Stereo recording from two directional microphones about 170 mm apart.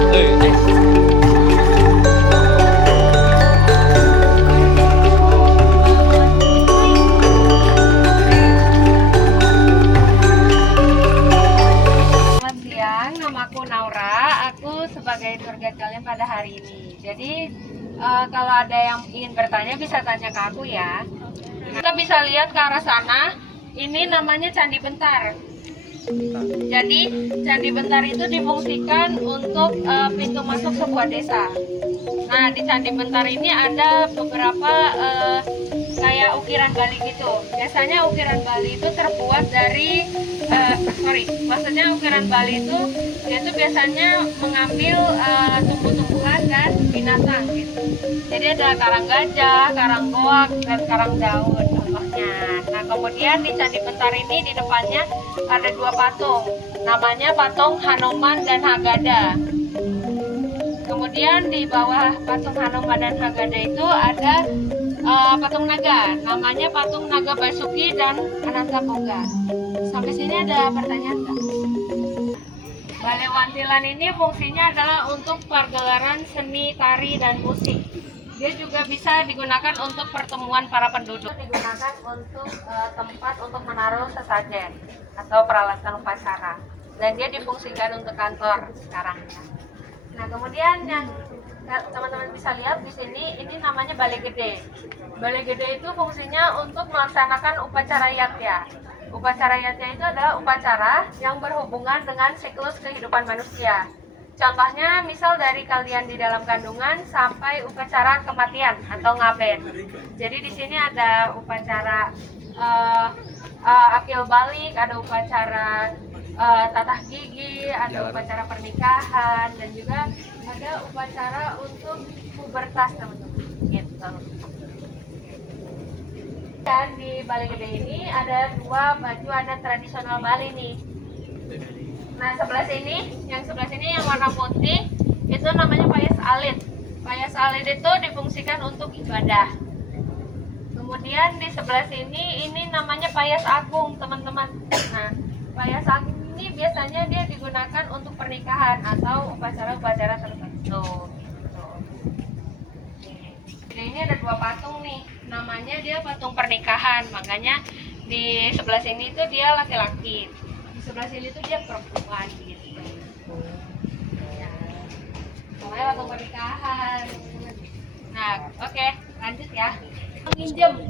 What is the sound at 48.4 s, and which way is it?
A woman's voice, 45° right (ahead or behind).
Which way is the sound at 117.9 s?
15° left (ahead or behind).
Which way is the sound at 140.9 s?
10° left (ahead or behind).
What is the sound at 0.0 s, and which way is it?
Music, centre (ahead or behind).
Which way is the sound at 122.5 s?
15° right (ahead or behind).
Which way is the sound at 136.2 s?
5° left (ahead or behind).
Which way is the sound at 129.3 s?
10° right (ahead or behind).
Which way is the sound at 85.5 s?
10° right (ahead or behind).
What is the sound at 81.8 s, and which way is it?
A woman's voice, 25° right (ahead or behind).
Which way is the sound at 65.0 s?
30° right (ahead or behind).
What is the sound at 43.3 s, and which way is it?
A woman's voice, 70° right (ahead or behind).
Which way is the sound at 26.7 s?
60° right (ahead or behind).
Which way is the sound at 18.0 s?
15° right (ahead or behind).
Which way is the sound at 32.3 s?
25° right (ahead or behind).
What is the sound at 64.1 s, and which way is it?
Music, 25° right (ahead or behind).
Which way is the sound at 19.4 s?
10° right (ahead or behind).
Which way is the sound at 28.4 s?
30° right (ahead or behind).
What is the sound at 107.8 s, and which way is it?
A woman's voice, 15° right (ahead or behind).